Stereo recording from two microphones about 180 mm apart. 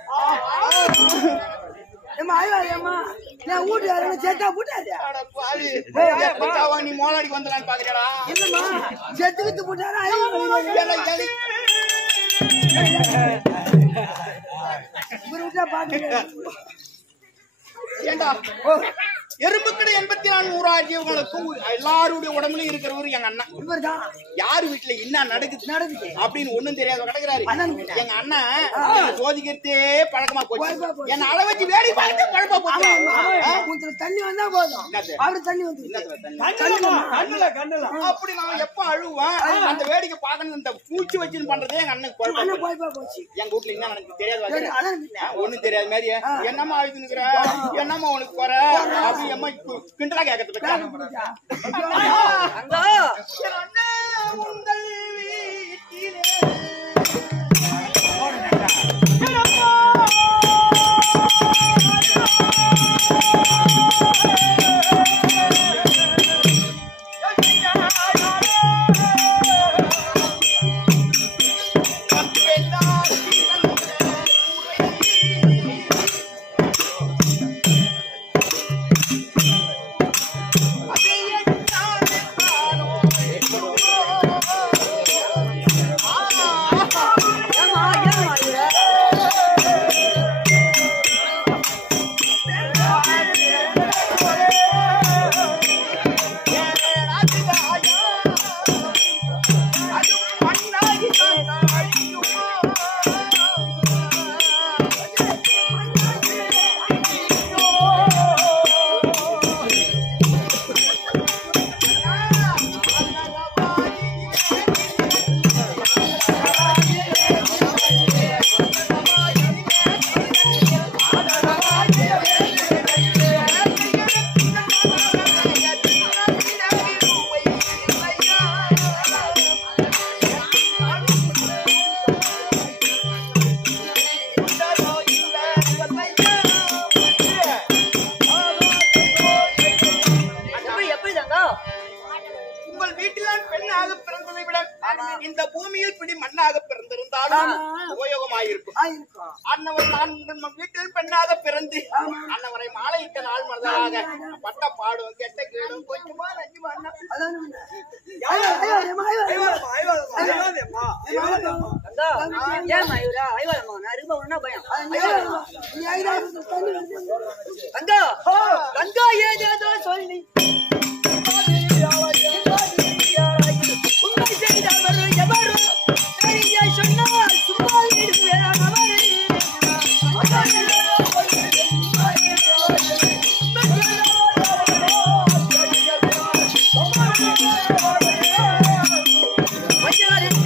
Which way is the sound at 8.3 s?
5° left (ahead or behind).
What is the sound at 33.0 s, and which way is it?
Speech, centre (ahead or behind).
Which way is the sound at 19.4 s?
20° left (ahead or behind).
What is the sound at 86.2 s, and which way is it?
Music, 10° right (ahead or behind).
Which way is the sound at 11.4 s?
5° left (ahead or behind).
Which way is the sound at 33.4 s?
15° left (ahead or behind).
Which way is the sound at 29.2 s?
15° left (ahead or behind).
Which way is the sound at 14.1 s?
15° left (ahead or behind).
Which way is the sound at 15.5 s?
5° left (ahead or behind).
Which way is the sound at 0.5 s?
20° left (ahead or behind).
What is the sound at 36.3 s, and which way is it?
Speech, 35° left (ahead or behind).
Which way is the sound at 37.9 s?
20° left (ahead or behind).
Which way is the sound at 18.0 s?
15° left (ahead or behind).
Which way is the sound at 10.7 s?
20° left (ahead or behind).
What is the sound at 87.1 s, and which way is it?
Music, 5° left (ahead or behind).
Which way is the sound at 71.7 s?
Centre (ahead or behind).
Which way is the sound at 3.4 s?
Centre (ahead or behind).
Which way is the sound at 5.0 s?
15° left (ahead or behind).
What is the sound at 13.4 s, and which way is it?
Music, 15° left (ahead or behind).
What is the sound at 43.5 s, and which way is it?
Speech, 15° left (ahead or behind).